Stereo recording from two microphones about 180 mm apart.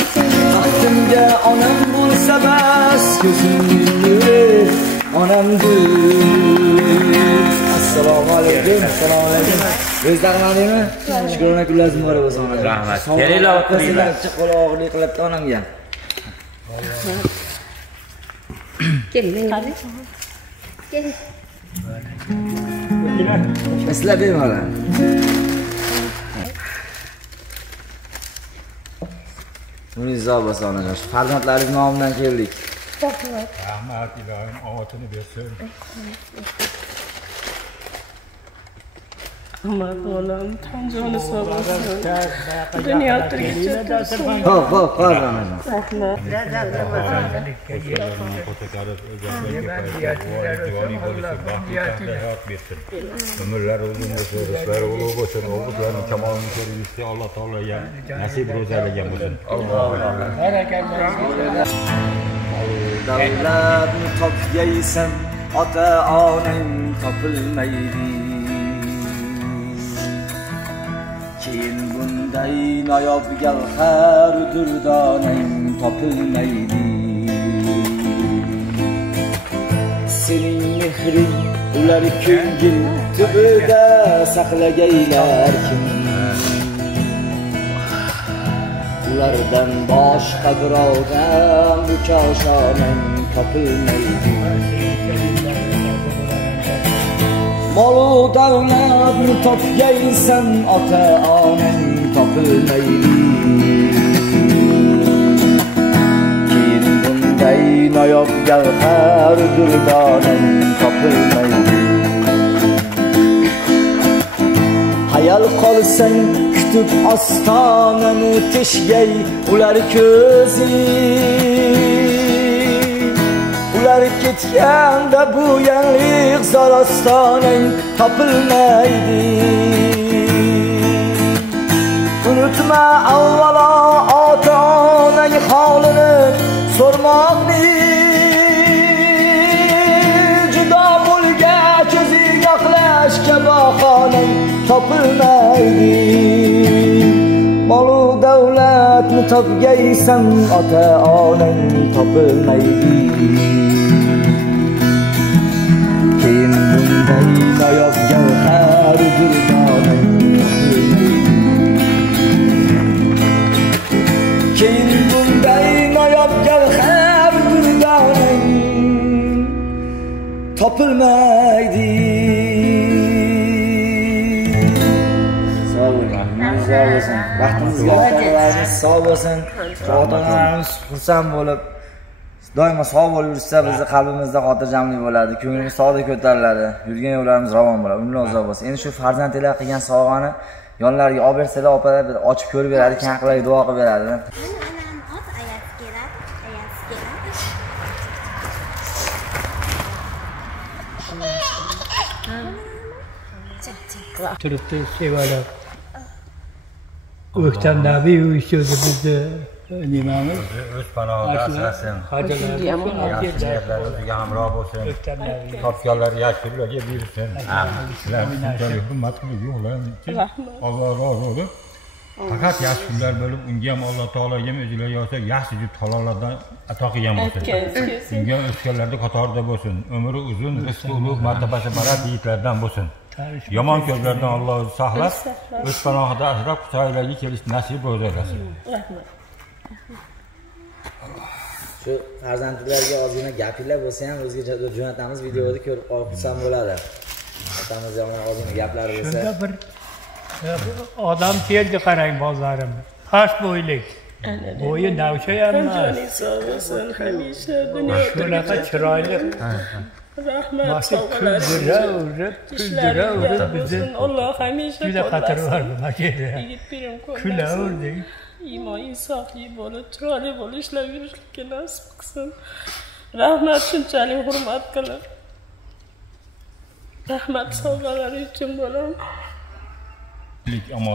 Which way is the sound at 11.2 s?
55° right (ahead or behind).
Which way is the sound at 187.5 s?
10° right (ahead or behind).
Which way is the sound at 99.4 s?
45° left (ahead or behind).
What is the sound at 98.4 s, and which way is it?
Music, 35° left (ahead or behind).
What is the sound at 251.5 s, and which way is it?
Speech, centre (ahead or behind).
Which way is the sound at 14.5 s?
55° right (ahead or behind).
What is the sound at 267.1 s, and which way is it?
Speech, 5° left (ahead or behind).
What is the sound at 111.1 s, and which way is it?
Music, 15° left (ahead or behind).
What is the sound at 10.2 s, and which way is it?
A man's voice, 50° right (ahead or behind).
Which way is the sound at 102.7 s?
60° left (ahead or behind).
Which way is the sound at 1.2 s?
55° right (ahead or behind).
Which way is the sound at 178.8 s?
60° right (ahead or behind).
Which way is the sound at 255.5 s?
45° right (ahead or behind).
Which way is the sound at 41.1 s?
30° left (ahead or behind).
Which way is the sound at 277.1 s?
5° right (ahead or behind).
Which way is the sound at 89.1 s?
45° left (ahead or behind).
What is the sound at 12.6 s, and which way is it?
A man's voice, 10° right (ahead or behind).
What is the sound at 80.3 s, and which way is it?
Music, 50° left (ahead or behind).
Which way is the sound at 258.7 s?
15° right (ahead or behind).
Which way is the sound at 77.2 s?
45° left (ahead or behind).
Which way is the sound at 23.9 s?
15° left (ahead or behind).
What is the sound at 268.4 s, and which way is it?
A woman's voice, 5° right (ahead or behind).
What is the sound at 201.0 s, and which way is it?
Music, 10° right (ahead or behind).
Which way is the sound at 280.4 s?
40° left (ahead or behind).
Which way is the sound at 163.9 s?
55° right (ahead or behind).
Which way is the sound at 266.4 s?
5° right (ahead or behind).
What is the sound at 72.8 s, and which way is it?
Music, 20° left (ahead or behind).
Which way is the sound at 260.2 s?
55° right (ahead or behind).